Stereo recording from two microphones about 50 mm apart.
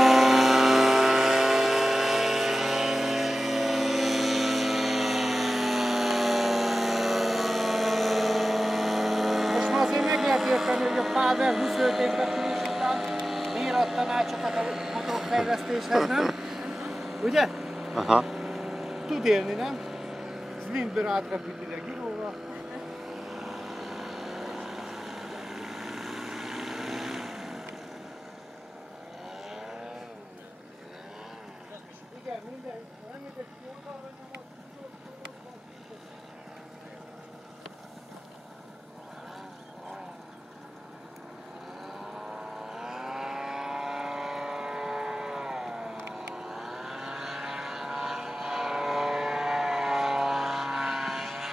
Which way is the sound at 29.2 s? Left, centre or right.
Centre.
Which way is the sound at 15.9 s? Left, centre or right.
Centre.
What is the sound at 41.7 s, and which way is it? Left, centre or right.
Vehicle, centre.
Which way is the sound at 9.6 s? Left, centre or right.
Centre.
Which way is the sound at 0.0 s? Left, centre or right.
Centre.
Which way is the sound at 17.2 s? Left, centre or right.
Centre.